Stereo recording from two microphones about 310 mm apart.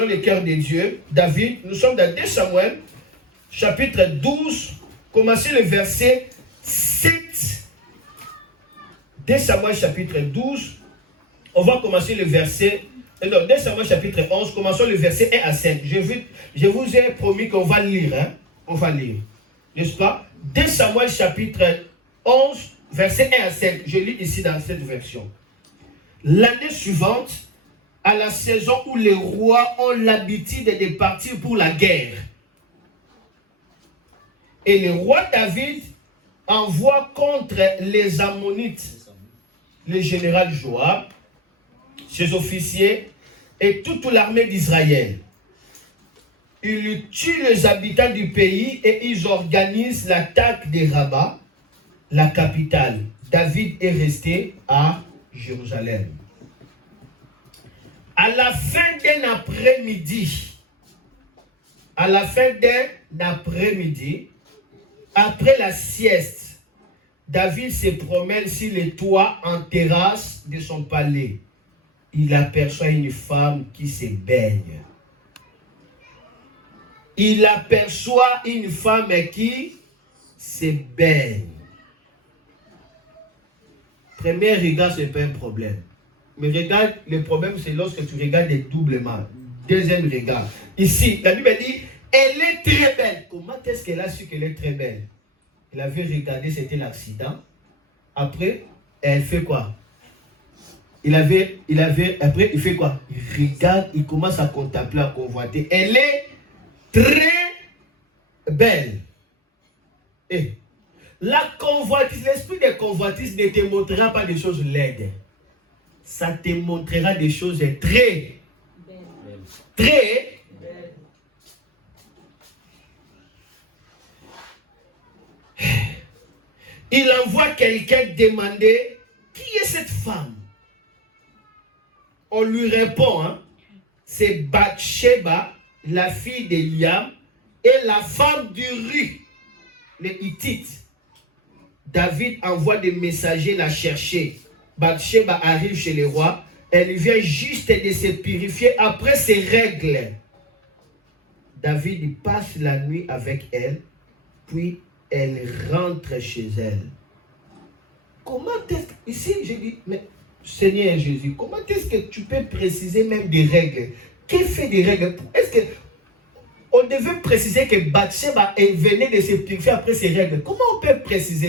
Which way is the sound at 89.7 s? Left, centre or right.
Right.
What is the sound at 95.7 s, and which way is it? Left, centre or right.
A man's voice, right.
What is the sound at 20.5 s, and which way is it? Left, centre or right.
Speech, right.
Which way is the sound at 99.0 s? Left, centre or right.
Right.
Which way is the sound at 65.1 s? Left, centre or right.
Right.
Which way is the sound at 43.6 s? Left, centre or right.
Right.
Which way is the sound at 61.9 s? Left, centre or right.
Right.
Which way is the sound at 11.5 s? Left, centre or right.
Right.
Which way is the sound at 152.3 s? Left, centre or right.
Right.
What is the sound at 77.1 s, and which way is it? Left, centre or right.
A man's voice, right.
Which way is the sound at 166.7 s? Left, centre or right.
Right.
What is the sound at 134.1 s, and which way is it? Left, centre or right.
Speech, right.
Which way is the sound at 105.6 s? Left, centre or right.
Right.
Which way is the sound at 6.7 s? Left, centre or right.
Right.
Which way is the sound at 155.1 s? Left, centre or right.
Right.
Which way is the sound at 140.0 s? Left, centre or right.
Right.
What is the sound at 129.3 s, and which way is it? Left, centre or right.
Music, right.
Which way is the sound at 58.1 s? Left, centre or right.
Right.